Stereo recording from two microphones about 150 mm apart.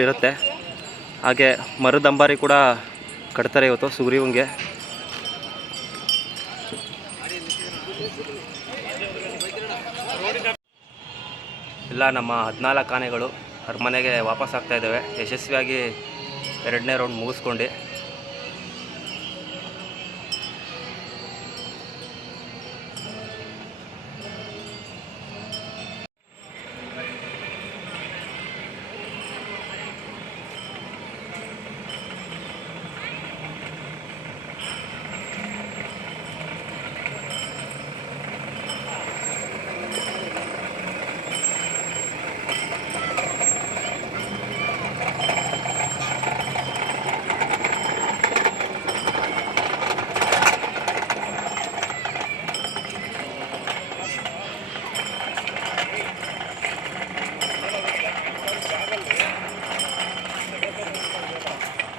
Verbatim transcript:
ಇರುತ್ತೆ. ಹಾಗೆ ಮರದ ಅಂಬಾರಿ ಕೂಡ ಕಟ್ತಾರೆ ಇವತ್ತು ಸುಗ್ರೀವಂಗೆ. ಎಲ್ಲ ನಮ್ಮ ಹದಿನಾಲ್ಕು ಆನೆಗಳು ಅರಮನೆಗೆ ವಾಪಸ್ ಆಗ್ತಾ ಇದ್ದಾವೆ. ಯಶಸ್ವಿಯಾಗಿ ಎರಡನೇ ರೌಂಡ್ ಮುಗಿಸ್ಕೊಂಡು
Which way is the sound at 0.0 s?
5° left (ahead or behind).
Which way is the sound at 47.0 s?
60° right (ahead or behind).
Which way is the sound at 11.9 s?
5° right (ahead or behind).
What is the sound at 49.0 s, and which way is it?
Sewing machine, 35° right (ahead or behind).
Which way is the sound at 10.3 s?
25° left (ahead or behind).